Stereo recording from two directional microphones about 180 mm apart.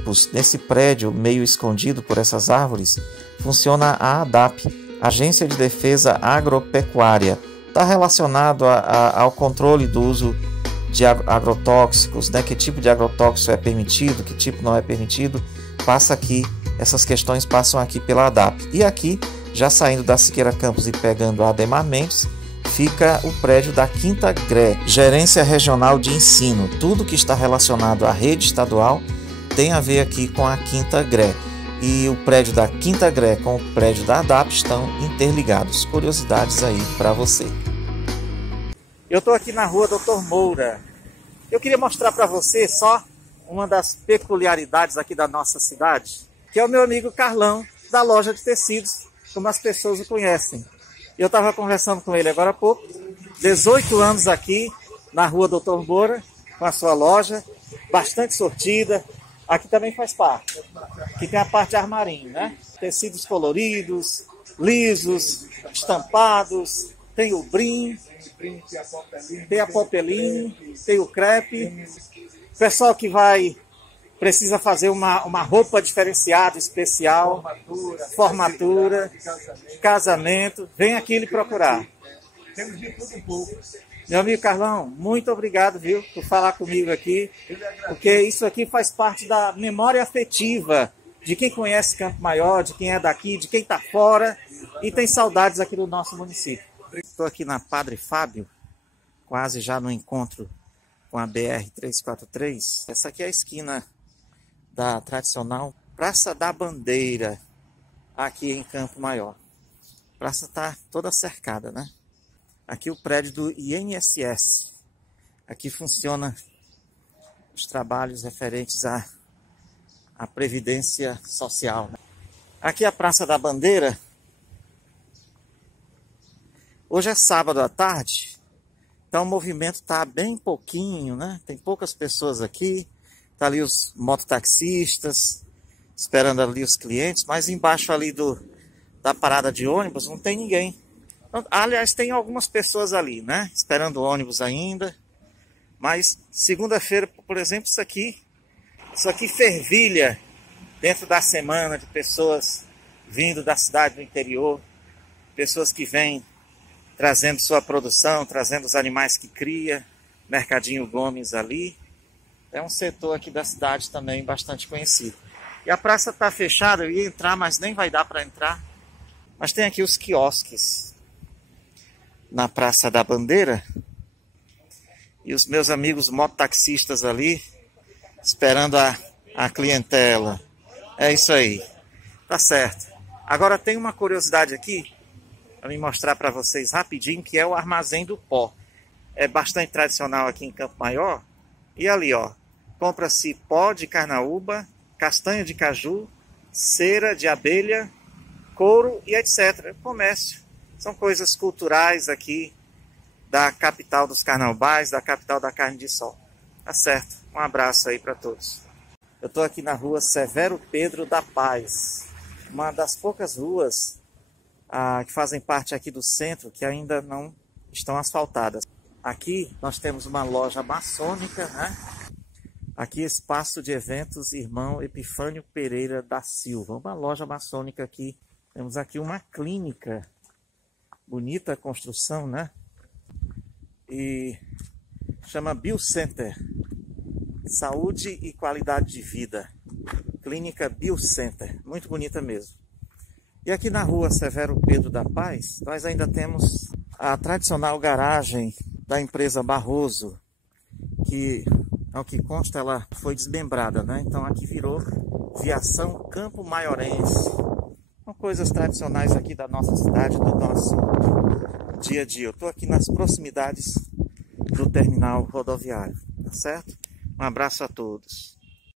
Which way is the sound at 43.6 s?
5° right (ahead or behind).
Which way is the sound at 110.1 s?
Centre (ahead or behind).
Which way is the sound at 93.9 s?
Centre (ahead or behind).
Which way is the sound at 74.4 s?
15° left (ahead or behind).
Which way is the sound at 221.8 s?
Centre (ahead or behind).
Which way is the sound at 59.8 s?
15° left (ahead or behind).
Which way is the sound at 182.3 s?
10° left (ahead or behind).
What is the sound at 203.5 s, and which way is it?
Speech, 15° left (ahead or behind).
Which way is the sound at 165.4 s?
Centre (ahead or behind).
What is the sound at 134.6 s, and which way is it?
A man's voice, 10° left (ahead or behind).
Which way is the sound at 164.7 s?
15° left (ahead or behind).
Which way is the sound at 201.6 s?
Centre (ahead or behind).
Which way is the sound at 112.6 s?
15° left (ahead or behind).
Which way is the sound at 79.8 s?
15° left (ahead or behind).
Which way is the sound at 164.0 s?
25° left (ahead or behind).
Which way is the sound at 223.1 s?
5° left (ahead or behind).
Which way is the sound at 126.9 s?
Centre (ahead or behind).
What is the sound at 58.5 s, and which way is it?
Speech, centre (ahead or behind).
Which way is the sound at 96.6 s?
Centre (ahead or behind).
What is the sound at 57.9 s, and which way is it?
Speech, 15° left (ahead or behind).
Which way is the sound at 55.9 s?
Centre (ahead or behind).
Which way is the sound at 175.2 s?
10° left (ahead or behind).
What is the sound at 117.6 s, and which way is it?
Speech, 15° left (ahead or behind).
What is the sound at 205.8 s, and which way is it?
Speech, 20° left (ahead or behind).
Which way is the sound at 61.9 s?
15° left (ahead or behind).